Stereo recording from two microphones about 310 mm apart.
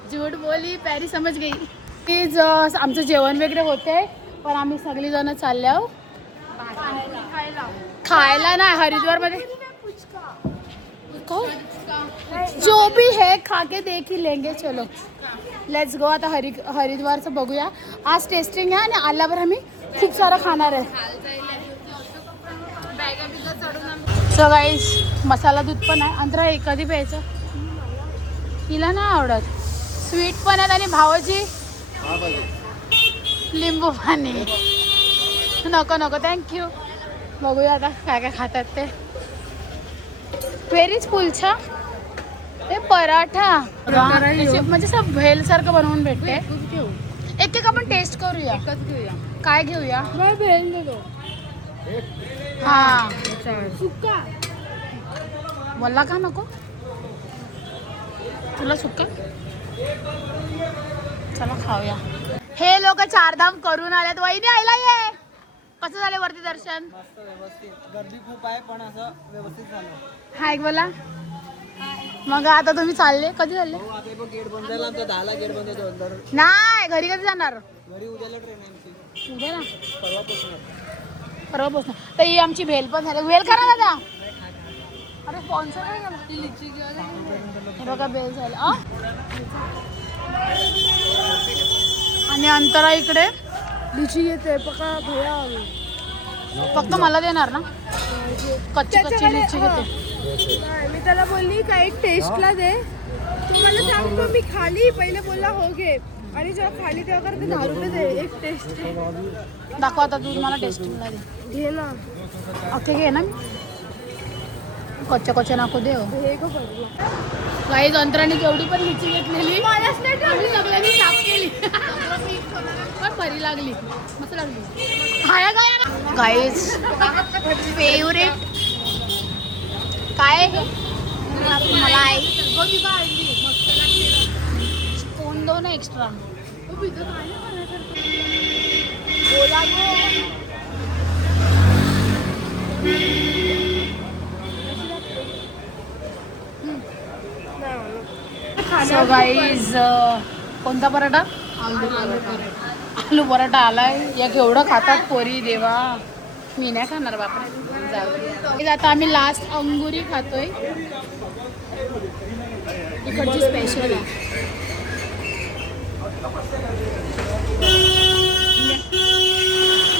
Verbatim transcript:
झूठ बोली, पॅरी समज गई. तेच आमचं जेवण वगैरे होतंय, पण आम्ही सगळी जण चालले आहो खायला ना हरिद्वार मध्ये. जो भी है खा के देख ही लेंगे. चलो लेट्स गो. आता हरि हरिद्वारचं बघूया. आज टेस्टिंग आहे आणि आल्यावर आम्ही खूप सारा खाणार आहे. सो गाईस मसाला दूध पण आहे. अंतरा हे कधी प्यायचं? तिला नाही आवडत. स्वीट पण आहेत आणि भावाची लिंबू पाणी नको नको थँक्यू. बघूया आता काय काय खातात ते. व्हेरीच कुलछा हे पराठा म्हणजे सब भेल सारखं बनवून भेटते. एक एक आपण टेस्ट करूया. काय घेऊया? भेल देतो. हा सुक्का बोलला का नको तुला सुक्का? चला खाऊया. हे लोक चारधाम करून आल्यात. वहिनी आयला ये. कसं झालं वरती दर्शन? मस्त व्यवस्थित. गर्दी खूप आहे पण असं व्यवस्थित झालं. हाय बोला. मग आता तुम्ही चालले कधी चालले? गेट बंद झाला आमचा. दहाला गेट बंद होतो. नाही घरी कधी जाणार? घरी उद्याला ट्रेन आहे आमची. उद्या ना परवा पोहोचणार. परवा पोहोचणार. तर ही आमची भेल पण झाली. भेल करा दादा. अरे स्पॉन्सर काय झालं? बघा भेल झालं. आणि अंतरा इकडे लिची घेते. पका भैया फक्त मला देणार ना? कच्ची कच्ची लिची घेते. मी त्याला बोलली का एक टेस्टला दे. तो मला सांगतो मी खाली पहिले बोलला हो घे आणि जेव्हा खाली तेव्हा करते दहा रुपये दे एक टेस्ट. दाखव आता तू मला टेस्टिंगला दे. घे ना. ओके घे ना. कच्च्या कच्च्या नको दे. काही अंतराने केवढी पण लिची घेतलेली सगळ्यांनी साफ केली. पण बरी लागली. मस्त लागली. खाया काय गाईज फेवरेट काय मला आहे. स्पून दो ना एक्स्ट्रा. सो गाईज कोणता पराठा? आलू पराठा आलाय. या केवढं खातात पोरी देवा. मी नाही खाणार बापरे. जाऊ. आता आम्ही लास्ट अंगुरी खातोय. इकडची स्पेशल आहे.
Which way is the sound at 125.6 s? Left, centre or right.
Centre.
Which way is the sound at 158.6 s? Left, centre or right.
Centre.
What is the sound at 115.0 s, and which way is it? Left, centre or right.
Speech, centre.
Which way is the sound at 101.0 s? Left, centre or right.
Left.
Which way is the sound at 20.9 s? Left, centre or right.
Left.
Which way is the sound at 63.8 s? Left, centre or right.
Centre.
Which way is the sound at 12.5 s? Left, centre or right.
Centre.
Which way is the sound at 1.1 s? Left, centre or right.
Centre.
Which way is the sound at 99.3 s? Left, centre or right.
Left.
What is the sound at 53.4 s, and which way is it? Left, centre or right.
A woman's voice, left.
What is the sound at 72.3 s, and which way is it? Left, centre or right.
A woman's voice, centre.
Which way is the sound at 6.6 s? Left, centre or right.
Centre.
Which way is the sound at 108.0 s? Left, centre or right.
Centre.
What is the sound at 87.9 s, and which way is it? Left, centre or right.
Speech, centre.